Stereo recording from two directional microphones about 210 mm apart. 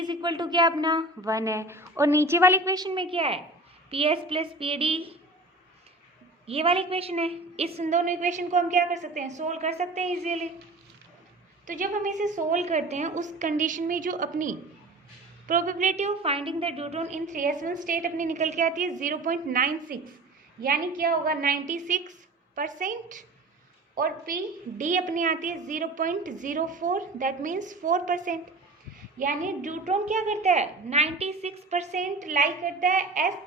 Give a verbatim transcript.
Is equal to क्या अपना one है, और नीचे वाले इक्वेशन में क्या है P S plus P D, ये वाली इक्वेशन है। इस दोनों इक्वेशन को हम क्या कर सकते हैं, सोल्व कर सकते हैं इजीली। तो जब हम इसे सोल्व करते हैं उस कंडीशन में जो अपनी probability of finding the ड्यूटोन in three S one state अपनी निकल के आती है ज़ीरो पॉइंट नाइन सिक्स, यानी क्या होगा नाइन्टी सिक्स परसेंट, और पी डी अपनी आती है zero point zero four, that means four percent. यानी ड्यूटोन क्या करता है नाइन्टी सिक्स परसेंट लाई करता है एस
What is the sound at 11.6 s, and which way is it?
A woman's voice, 35° right (ahead or behind).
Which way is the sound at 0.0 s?
20° right (ahead or behind).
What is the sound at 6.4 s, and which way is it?
A woman's voice, 25° right (ahead or behind).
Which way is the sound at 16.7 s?
30° right (ahead or behind).